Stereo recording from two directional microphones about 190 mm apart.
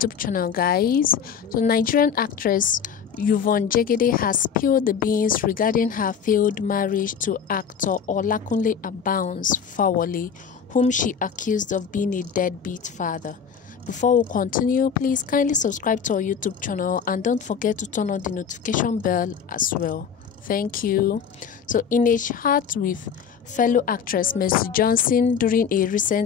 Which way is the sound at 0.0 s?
50° left (ahead or behind).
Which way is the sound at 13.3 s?
45° left (ahead or behind).